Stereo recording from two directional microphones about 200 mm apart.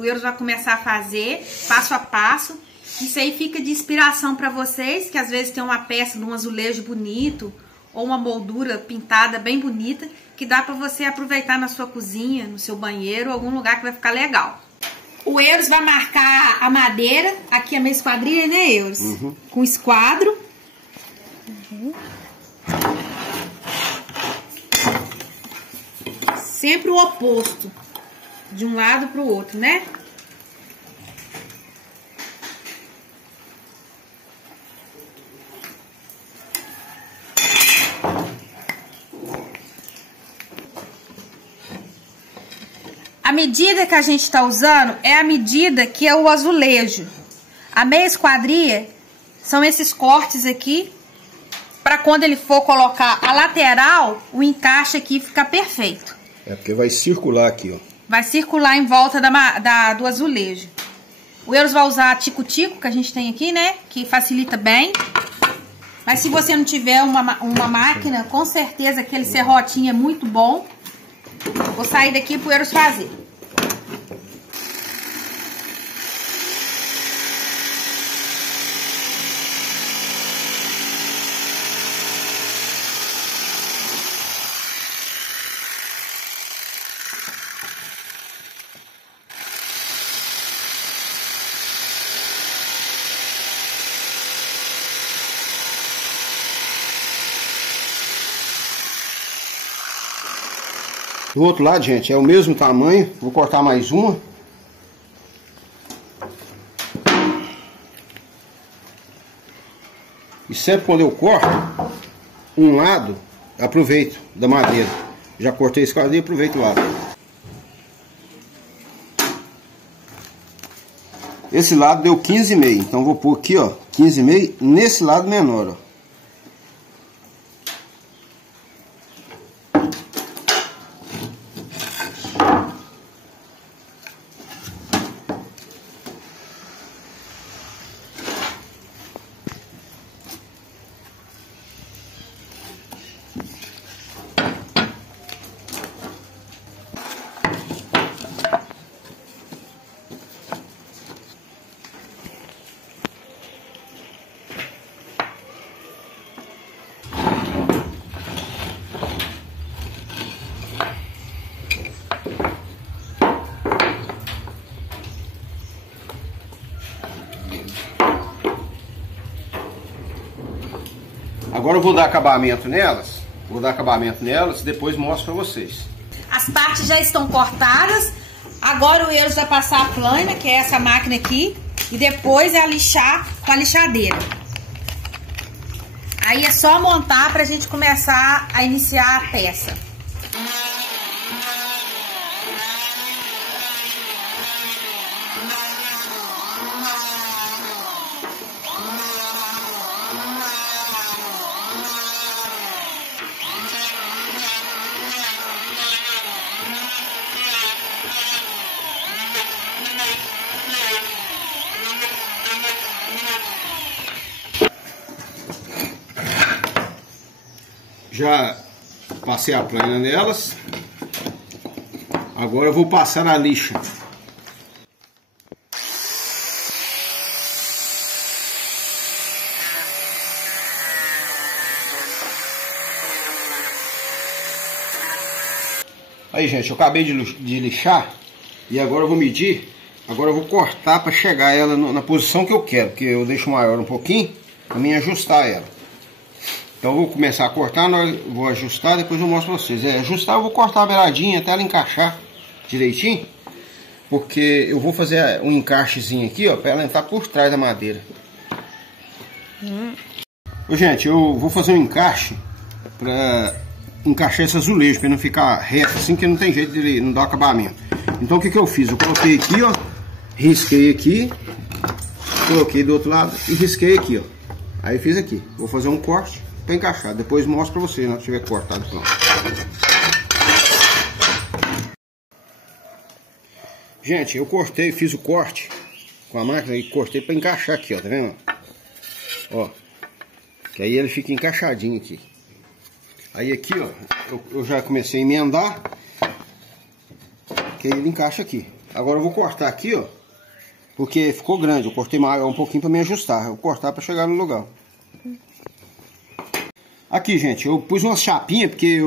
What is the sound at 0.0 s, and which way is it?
A woman's voice, centre (ahead or behind).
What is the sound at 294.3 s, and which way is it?
Speech, 40° right (ahead or behind).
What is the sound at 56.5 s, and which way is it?
Speech, 45° right (ahead or behind).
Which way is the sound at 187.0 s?
20° right (ahead or behind).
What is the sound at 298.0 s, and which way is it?
Speech, 45° right (ahead or behind).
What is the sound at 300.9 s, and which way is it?
Speech, 30° right (ahead or behind).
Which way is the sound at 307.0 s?
35° right (ahead or behind).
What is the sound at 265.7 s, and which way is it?
Speech, 45° right (ahead or behind).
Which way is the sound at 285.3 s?
45° right (ahead or behind).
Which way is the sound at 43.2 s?
10° right (ahead or behind).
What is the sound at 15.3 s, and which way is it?
A woman's voice, 35° right (ahead or behind).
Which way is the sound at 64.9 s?
20° left (ahead or behind).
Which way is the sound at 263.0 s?
35° right (ahead or behind).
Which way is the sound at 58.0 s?
5° right (ahead or behind).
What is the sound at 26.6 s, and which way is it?
A woman's voice, 40° right (ahead or behind).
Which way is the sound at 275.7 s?
45° right (ahead or behind).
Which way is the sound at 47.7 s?
10° right (ahead or behind).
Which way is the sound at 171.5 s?
25° right (ahead or behind).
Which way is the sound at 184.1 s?
5° right (ahead or behind).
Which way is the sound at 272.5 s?
45° right (ahead or behind).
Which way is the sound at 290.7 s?
45° right (ahead or behind).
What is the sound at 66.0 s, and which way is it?
A woman's voice, 25° right (ahead or behind).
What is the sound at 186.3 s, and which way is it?
A woman's voice, 40° right (ahead or behind).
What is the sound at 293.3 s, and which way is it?
Speech, 60° right (ahead or behind).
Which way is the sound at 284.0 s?
45° right (ahead or behind).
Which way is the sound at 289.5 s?
45° right (ahead or behind).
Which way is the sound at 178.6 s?
30° right (ahead or behind).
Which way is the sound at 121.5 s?
15° right (ahead or behind).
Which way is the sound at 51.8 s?
5° right (ahead or behind).